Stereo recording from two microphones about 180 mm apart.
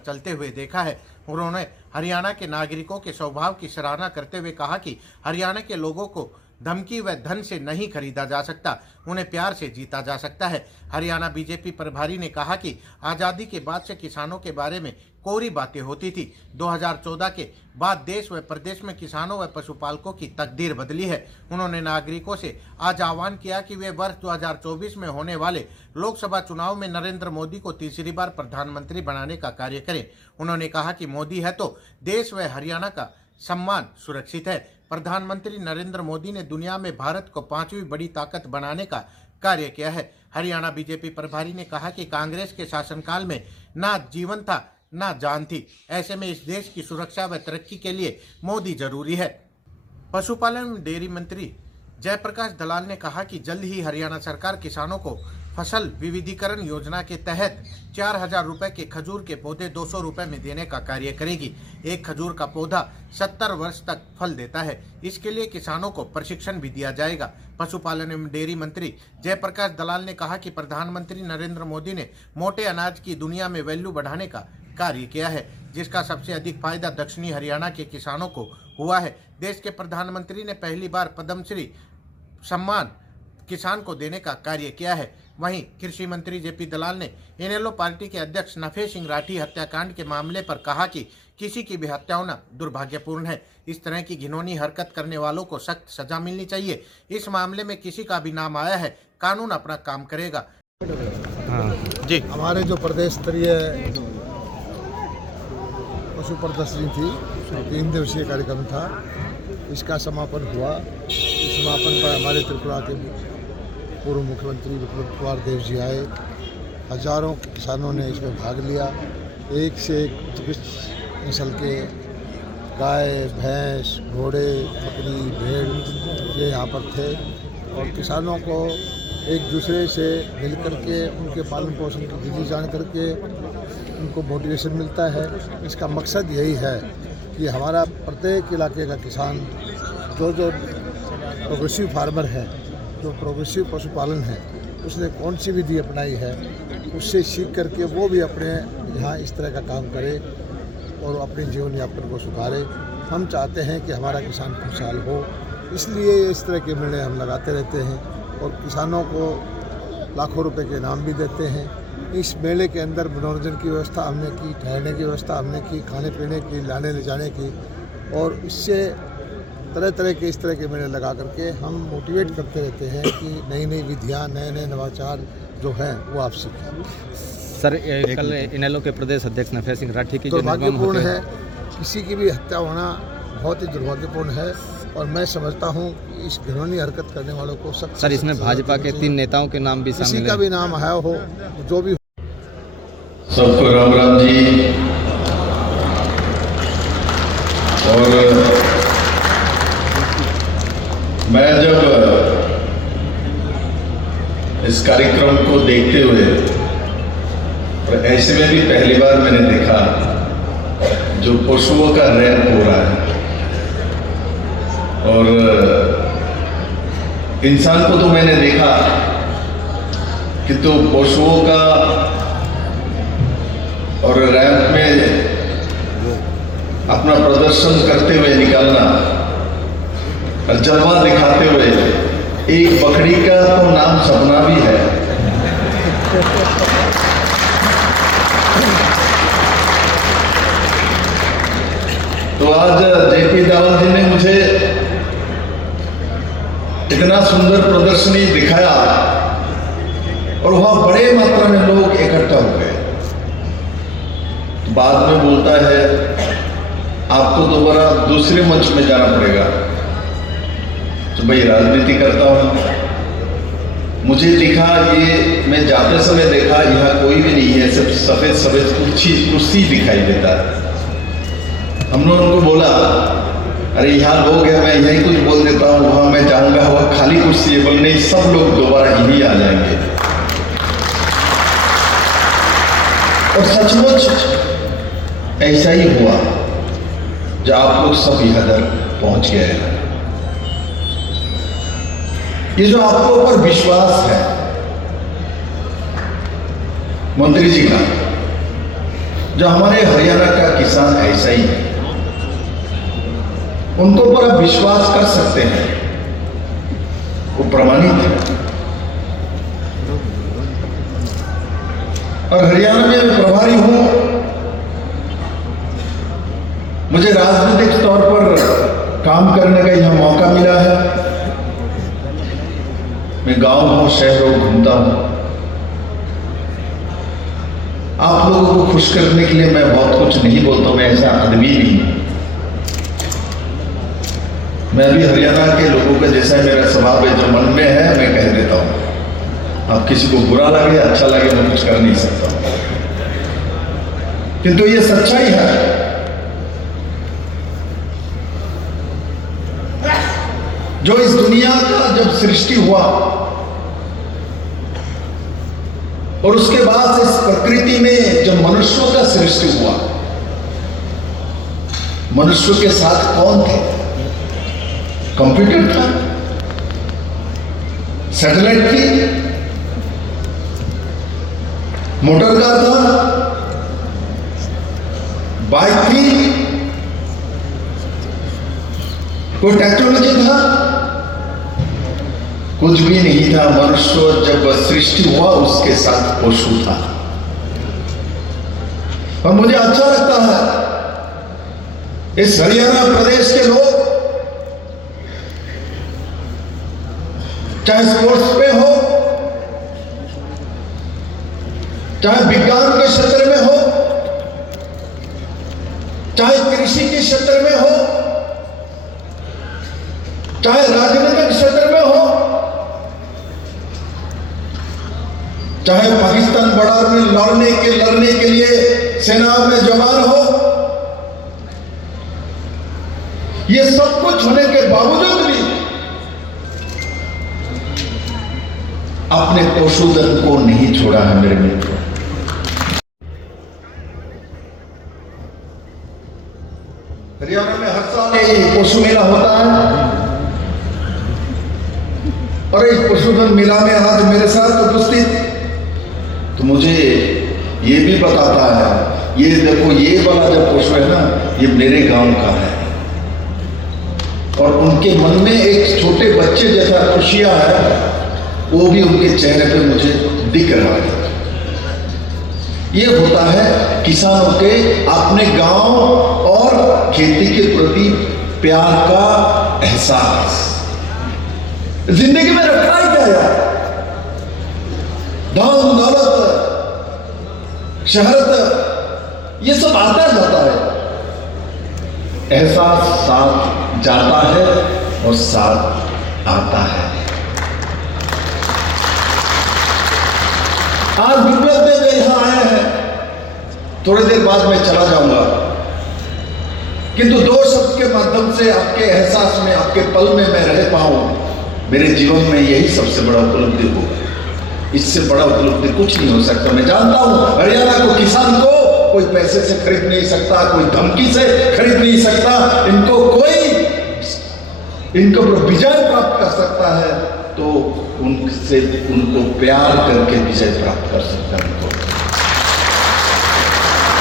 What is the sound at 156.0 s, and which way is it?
Speech, 15° right (ahead or behind).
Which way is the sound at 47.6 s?
5° left (ahead or behind).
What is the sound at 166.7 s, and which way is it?
Speech, 10° right (ahead or behind).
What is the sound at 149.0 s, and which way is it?
Speech, 40° right (ahead or behind).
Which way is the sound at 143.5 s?
40° right (ahead or behind).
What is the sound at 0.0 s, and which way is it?
Speech, 5° left (ahead or behind).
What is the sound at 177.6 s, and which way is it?
Speech, 65° right (ahead or behind).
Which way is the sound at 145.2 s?
30° right (ahead or behind).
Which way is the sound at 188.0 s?
70° right (ahead or behind).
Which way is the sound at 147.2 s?
15° right (ahead or behind).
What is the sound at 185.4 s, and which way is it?
Speech, 15° right (ahead or behind).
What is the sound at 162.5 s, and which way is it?
Speech, 15° right (ahead or behind).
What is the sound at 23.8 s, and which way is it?
A man's voice, 5° left (ahead or behind).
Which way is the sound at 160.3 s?
15° right (ahead or behind).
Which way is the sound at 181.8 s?
65° right (ahead or behind).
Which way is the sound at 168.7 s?
25° right (ahead or behind).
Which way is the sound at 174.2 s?
35° right (ahead or behind).